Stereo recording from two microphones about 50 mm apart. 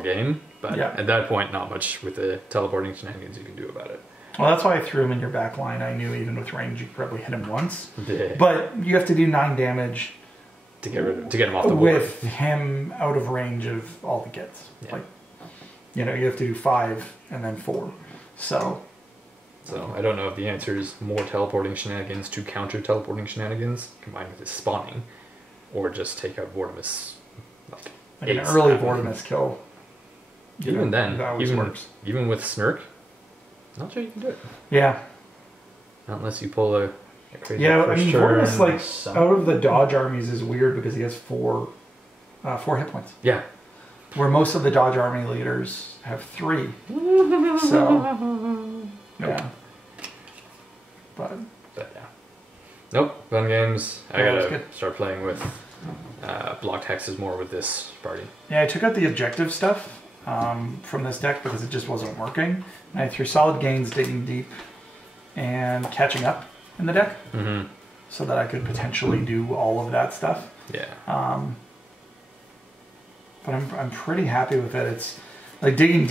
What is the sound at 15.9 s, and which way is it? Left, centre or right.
Speech, left.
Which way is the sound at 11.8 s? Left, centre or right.
Left.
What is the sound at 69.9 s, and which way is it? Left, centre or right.
Speech, left.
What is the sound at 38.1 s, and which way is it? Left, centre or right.
Speech, right.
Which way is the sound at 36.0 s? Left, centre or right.
Right.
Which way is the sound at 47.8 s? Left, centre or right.
Right.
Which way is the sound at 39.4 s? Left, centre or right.
Left.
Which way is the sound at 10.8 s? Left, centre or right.
Right.